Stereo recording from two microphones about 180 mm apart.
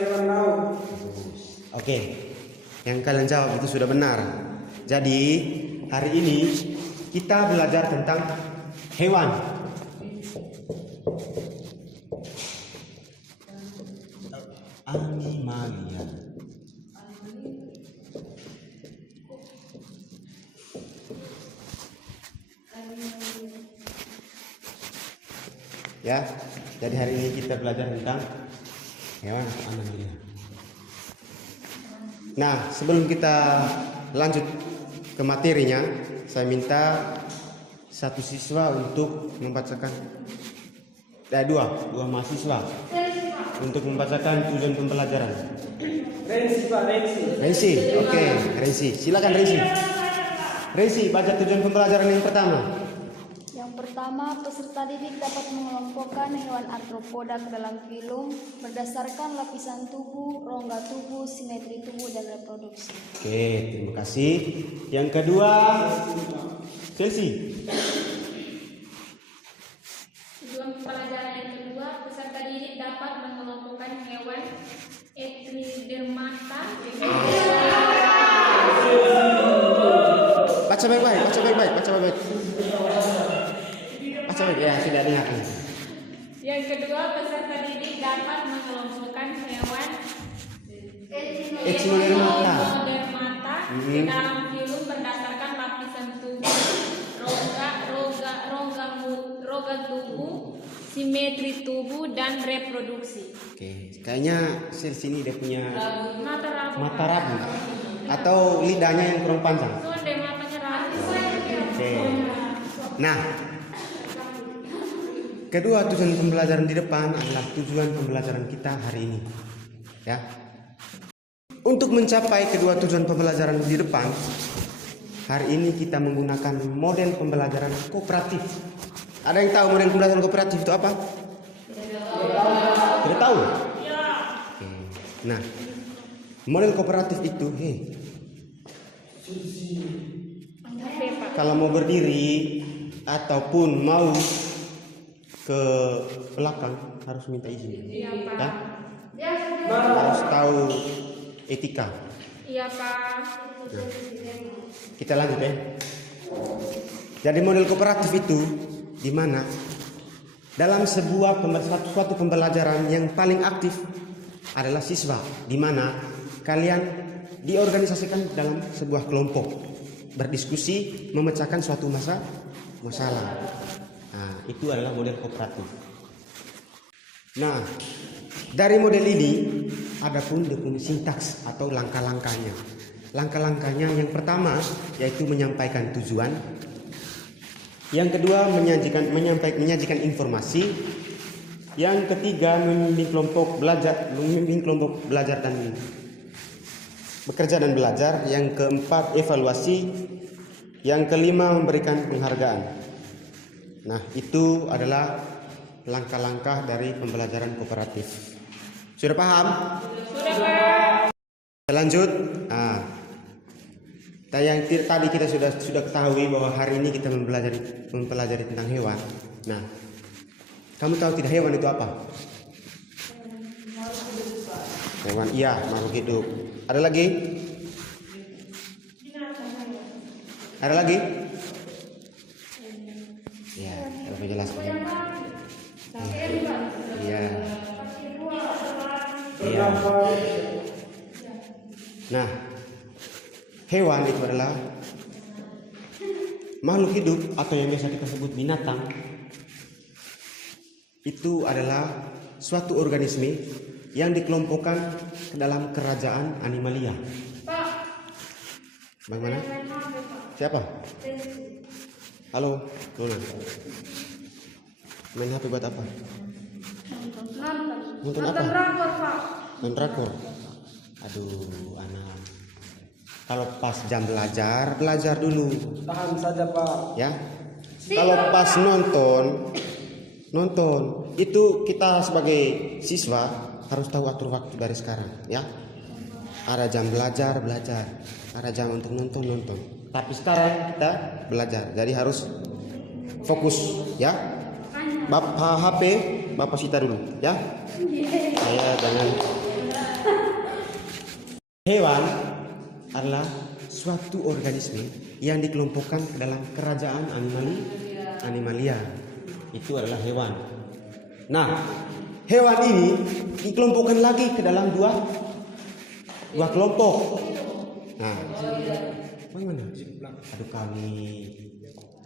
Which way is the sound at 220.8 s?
55° left (ahead or behind).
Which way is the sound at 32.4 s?
45° left (ahead or behind).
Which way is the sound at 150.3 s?
45° left (ahead or behind).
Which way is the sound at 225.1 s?
50° left (ahead or behind).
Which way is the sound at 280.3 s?
45° left (ahead or behind).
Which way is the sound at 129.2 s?
55° left (ahead or behind).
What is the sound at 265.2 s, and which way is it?
Speech, 35° left (ahead or behind).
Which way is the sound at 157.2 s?
50° left (ahead or behind).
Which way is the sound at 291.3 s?
50° left (ahead or behind).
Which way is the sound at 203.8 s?
45° left (ahead or behind).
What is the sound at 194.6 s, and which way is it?
A man's voice, 45° left (ahead or behind).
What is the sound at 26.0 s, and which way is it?
A man's voice, 50° left (ahead or behind).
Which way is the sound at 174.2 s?
40° left (ahead or behind).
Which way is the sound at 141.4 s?
45° left (ahead or behind).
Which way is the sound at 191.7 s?
30° left (ahead or behind).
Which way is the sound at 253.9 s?
45° left (ahead or behind).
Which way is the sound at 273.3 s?
40° left (ahead or behind).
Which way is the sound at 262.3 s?
35° left (ahead or behind).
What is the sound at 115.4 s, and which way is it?
A man's voice, 55° left (ahead or behind).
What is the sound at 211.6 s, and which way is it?
A man's voice, 55° left (ahead or behind).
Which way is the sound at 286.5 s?
45° left (ahead or behind).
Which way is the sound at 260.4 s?
40° left (ahead or behind).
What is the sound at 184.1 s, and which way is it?
A man's voice, 55° left (ahead or behind).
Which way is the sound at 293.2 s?
50° left (ahead or behind).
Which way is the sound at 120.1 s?
55° left (ahead or behind).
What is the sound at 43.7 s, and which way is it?
A man's voice, 35° left (ahead or behind).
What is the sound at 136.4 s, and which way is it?
A man's voice, 45° left (ahead or behind).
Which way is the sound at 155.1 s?
45° left (ahead or behind).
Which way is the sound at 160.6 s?
55° left (ahead or behind).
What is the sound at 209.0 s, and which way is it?
A man's voice, 55° left (ahead or behind).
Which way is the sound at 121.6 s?
60° left (ahead or behind).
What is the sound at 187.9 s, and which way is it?
A man's voice, 30° left (ahead or behind).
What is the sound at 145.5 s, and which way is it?
A man's voice, 45° left (ahead or behind).